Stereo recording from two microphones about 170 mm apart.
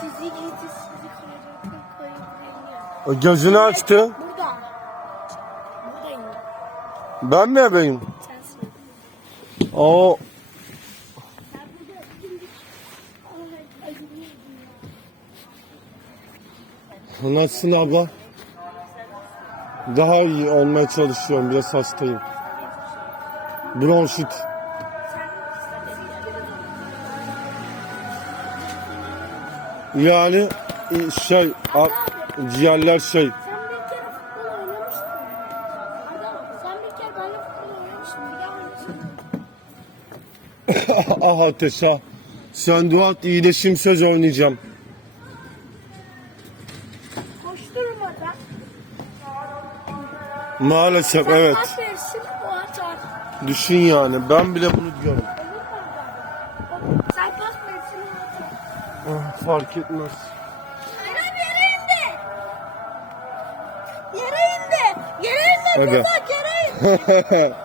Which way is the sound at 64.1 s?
45° right (ahead or behind).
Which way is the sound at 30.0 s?
60° right (ahead or behind).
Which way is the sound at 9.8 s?
35° right (ahead or behind).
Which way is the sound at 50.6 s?
60° right (ahead or behind).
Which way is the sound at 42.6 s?
90° right.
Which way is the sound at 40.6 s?
60° right (ahead or behind).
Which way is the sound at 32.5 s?
50° right (ahead or behind).